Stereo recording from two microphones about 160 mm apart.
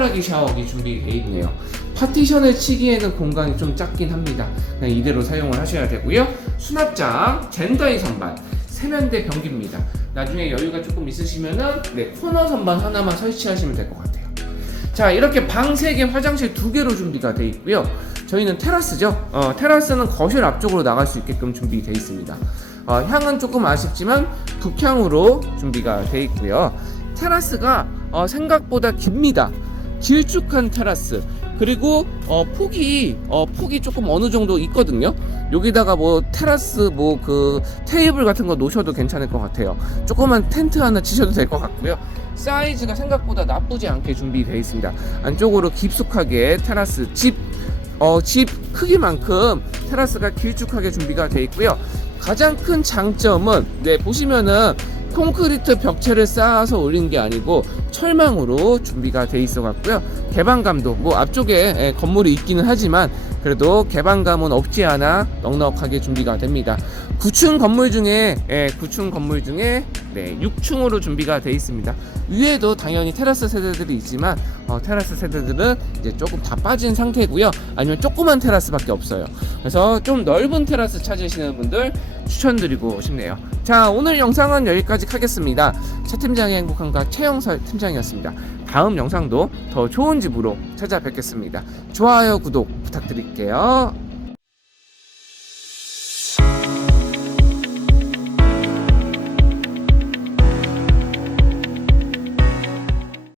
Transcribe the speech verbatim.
손가락이 샤워기 준비되어 있네요. 파티션을 치기에는 공간이 좀 작긴 합니다. 그냥 이대로 사용을 하셔야 되고요. 수납장, 젠다이 선반, 세면대 변기입니다. 나중에 여유가 조금 있으시면은 네, 코너 선반 하나만 설치하시면 될 것 같아요. 자, 이렇게 방 세 개, 화장실 두 개로 준비가 되어 있고요. 저희는 테라스죠. 어, 테라스는 거실 앞쪽으로 나갈 수 있게끔 준비되어 있습니다. 어, 향은 조금 아쉽지만 북향으로 준비가 되어 있고요. 테라스가 어, 생각보다 깁니다. 길쭉한 테라스, 그리고 어, 폭이 어, 폭이 조금 어느 정도 있거든요. 여기다가 뭐 테라스 뭐 그 테이블 같은 거 놓으셔도 괜찮을 것 같아요. 조그만 텐트 하나 치셔도 될 것 같고요. 사이즈가 생각보다 나쁘지 않게 준비되어 있습니다. 안쪽으로 깊숙하게 테라스, 집, 어, 집 크기만큼 테라스가 길쭉하게 준비가 되어 있고요. 가장 큰 장점은 네, 보시면은 콘크리트 벽체를 쌓아서 올린 게 아니고 철망으로 준비가 돼 있어 갖고요. 개방감도 뭐 앞쪽에 건물이 있기는 하지만 그래도 개방감은 없지 않아 넉넉하게 준비가 됩니다. 구 층 건물 중에 예, 구 층 건물 중에 네, 육 층으로 준비가 돼 있습니다. 위에도 당연히 테라스 세대들이 있지만 어, 테라스 세대들은 이제 조금 다 빠진 상태고요. 아니면 조그만 테라스밖에 없어요. 그래서 좀 넓은 테라스 찾으시는 분들 추천드리고 싶네요. 자, 오늘 영상은 여기까지 하겠습니다. 최 팀장의 행복한가 최영설 팀장이었습니다. 다음 영상도 더 좋은 집으로 찾아뵙겠습니다. 좋아요, 구독 부탁드릴게요.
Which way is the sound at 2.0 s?
30° right (ahead or behind).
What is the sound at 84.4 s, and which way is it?
Speech, 15° right (ahead or behind).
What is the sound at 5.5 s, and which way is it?
Speech, 5° right (ahead or behind).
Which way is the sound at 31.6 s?
40° right (ahead or behind).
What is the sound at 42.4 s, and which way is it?
Speech, centre (ahead or behind).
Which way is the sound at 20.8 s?
20° right (ahead or behind).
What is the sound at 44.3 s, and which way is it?
Speech, 15° right (ahead or behind).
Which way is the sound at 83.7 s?
25° right (ahead or behind).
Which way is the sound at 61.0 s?
25° right (ahead or behind).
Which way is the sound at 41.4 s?
20° right (ahead or behind).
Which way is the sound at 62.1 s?
30° right (ahead or behind).